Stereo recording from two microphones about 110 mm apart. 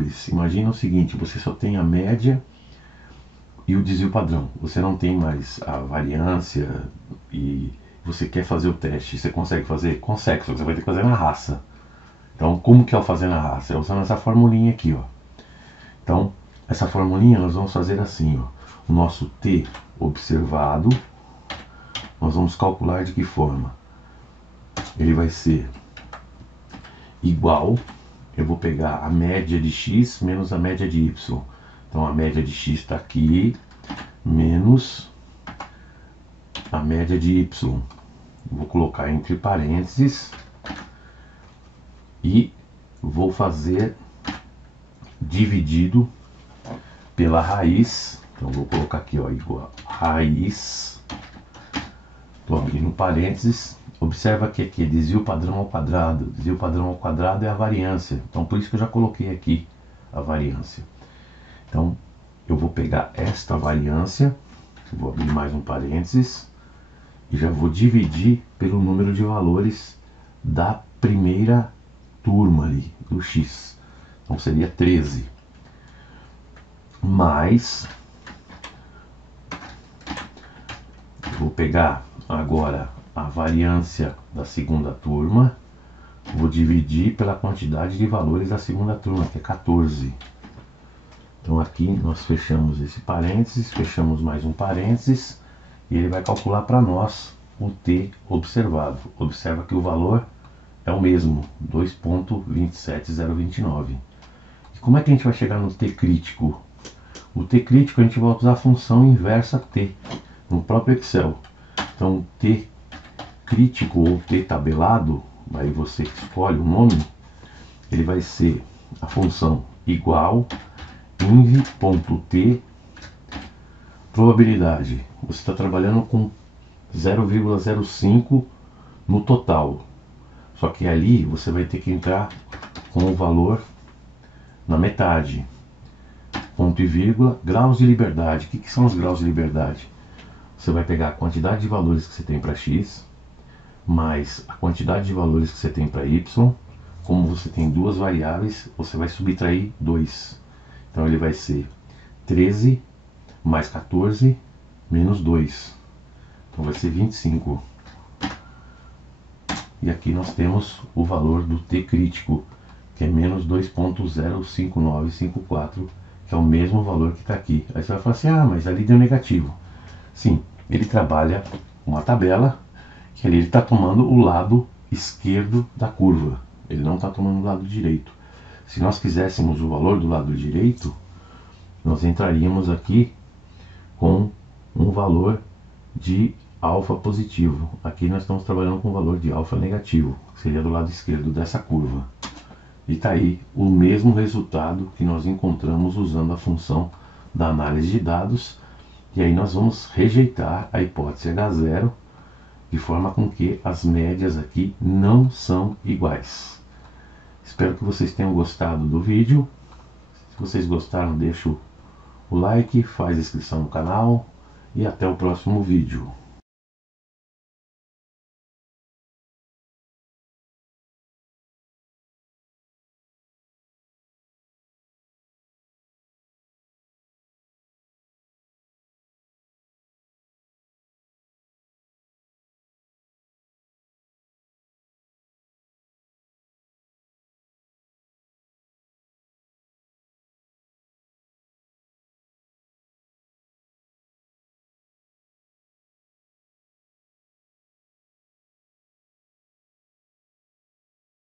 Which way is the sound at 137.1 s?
30° left (ahead or behind).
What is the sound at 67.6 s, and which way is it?
Speech, 25° left (ahead or behind).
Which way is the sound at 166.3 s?
25° left (ahead or behind).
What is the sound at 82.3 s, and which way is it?
Speech, 20° left (ahead or behind).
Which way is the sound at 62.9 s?
35° left (ahead or behind).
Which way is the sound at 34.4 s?
25° left (ahead or behind).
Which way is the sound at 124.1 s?
25° left (ahead or behind).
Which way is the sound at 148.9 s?
30° left (ahead or behind).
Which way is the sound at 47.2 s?
20° left (ahead or behind).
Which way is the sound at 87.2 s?
30° left (ahead or behind).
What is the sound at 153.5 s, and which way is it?
Speech, 30° left (ahead or behind).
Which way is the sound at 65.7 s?
30° left (ahead or behind).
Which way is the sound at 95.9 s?
25° left (ahead or behind).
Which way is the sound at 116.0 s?
30° left (ahead or behind).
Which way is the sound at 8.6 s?
30° left (ahead or behind).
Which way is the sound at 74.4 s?
20° left (ahead or behind).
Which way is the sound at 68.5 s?
35° left (ahead or behind).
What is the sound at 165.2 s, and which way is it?
Speech, 40° left (ahead or behind).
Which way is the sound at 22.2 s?
25° left (ahead or behind).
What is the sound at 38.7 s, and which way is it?
Speech, 35° left (ahead or behind).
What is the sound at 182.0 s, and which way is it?
Speech, 45° left (ahead or behind).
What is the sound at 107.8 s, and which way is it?
Speech, 20° left (ahead or behind).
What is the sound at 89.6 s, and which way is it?
Speech, 35° left (ahead or behind).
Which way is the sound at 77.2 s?
30° left (ahead or behind).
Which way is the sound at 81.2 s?
35° left (ahead or behind).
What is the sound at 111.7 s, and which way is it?
Tick-tock, 45° left (ahead or behind).